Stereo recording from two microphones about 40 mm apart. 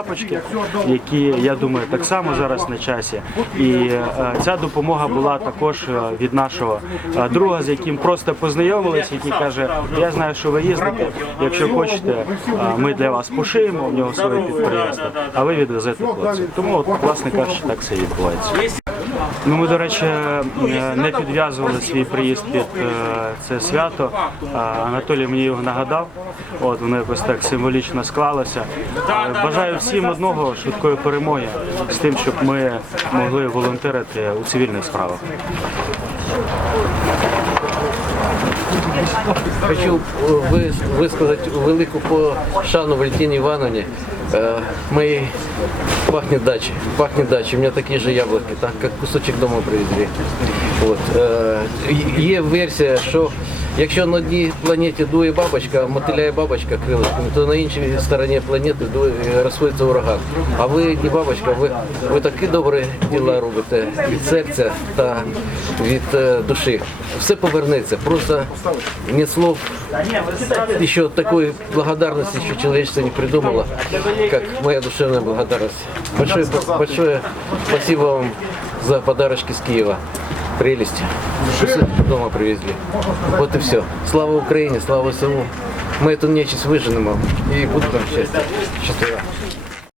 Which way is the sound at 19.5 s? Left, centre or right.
Right.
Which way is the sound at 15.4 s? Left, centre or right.
Right.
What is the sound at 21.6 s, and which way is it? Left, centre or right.
Speech, right.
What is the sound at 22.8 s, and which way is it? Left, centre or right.
Speech, right.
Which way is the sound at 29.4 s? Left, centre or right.
Right.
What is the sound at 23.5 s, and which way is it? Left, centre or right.
Speech, right.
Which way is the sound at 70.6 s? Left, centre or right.
Right.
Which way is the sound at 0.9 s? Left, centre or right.
Right.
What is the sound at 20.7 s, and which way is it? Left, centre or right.
Speech, centre.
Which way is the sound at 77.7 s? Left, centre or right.
Right.